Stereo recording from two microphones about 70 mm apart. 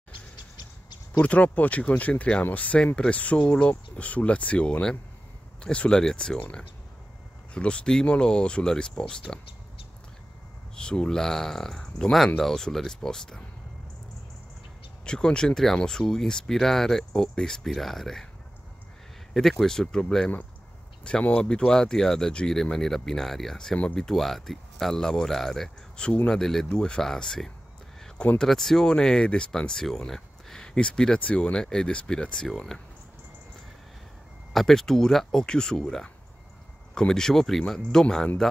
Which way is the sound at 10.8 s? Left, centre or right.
Centre.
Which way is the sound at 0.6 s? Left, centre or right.
Left.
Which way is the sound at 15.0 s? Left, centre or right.
Centre.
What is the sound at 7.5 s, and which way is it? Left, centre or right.
Speech, centre.